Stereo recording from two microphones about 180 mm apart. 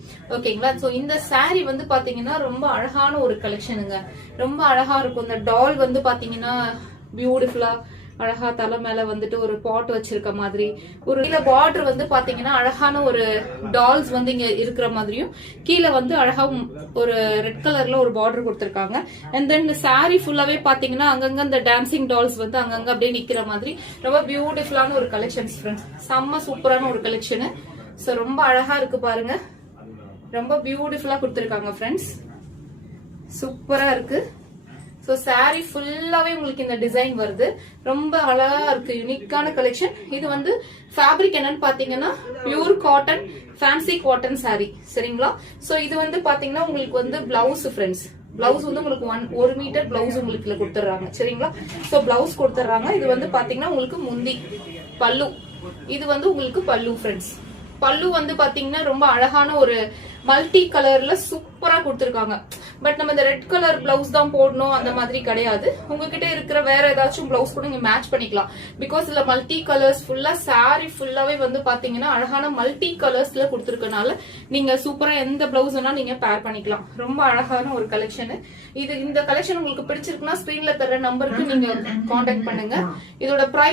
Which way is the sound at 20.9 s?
30° right (ahead or behind).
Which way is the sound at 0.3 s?
20° right (ahead or behind).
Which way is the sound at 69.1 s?
25° right (ahead or behind).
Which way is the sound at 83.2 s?
25° right (ahead or behind).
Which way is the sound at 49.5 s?
20° right (ahead or behind).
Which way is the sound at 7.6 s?
30° right (ahead or behind).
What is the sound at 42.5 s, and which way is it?
A woman's voice, 25° right (ahead or behind).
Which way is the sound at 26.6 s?
25° right (ahead or behind).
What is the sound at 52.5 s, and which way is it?
A woman's voice, 15° right (ahead or behind).